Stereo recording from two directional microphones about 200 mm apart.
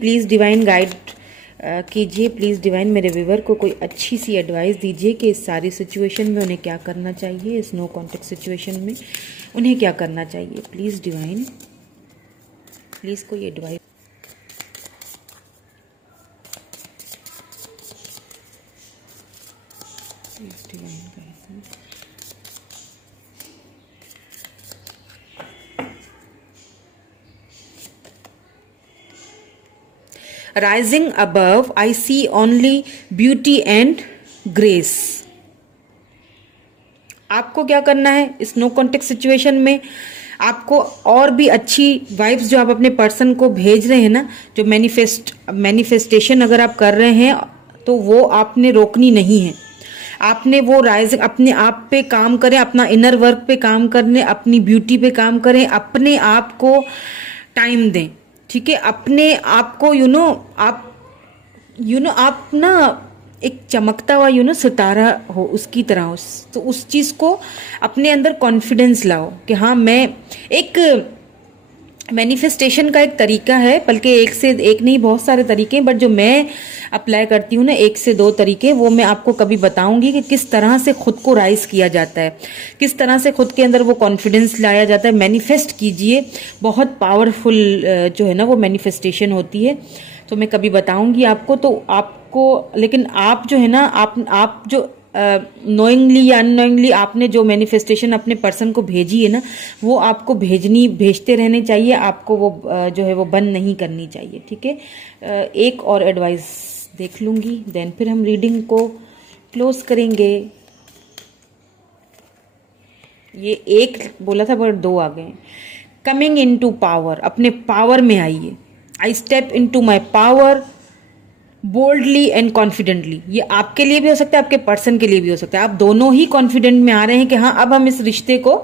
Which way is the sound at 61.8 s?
40° right (ahead or behind).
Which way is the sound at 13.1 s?
40° right (ahead or behind).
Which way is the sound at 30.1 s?
40° right (ahead or behind).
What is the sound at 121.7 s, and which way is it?
Speech, 35° right (ahead or behind).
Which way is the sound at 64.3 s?
35° right (ahead or behind).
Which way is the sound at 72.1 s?
40° right (ahead or behind).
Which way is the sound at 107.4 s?
35° right (ahead or behind).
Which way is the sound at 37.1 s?
45° right (ahead or behind).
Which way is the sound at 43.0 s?
40° right (ahead or behind).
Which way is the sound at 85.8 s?
40° right (ahead or behind).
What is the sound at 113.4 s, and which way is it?
Speech, 35° right (ahead or behind).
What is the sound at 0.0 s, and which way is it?
Speech, 40° right (ahead or behind).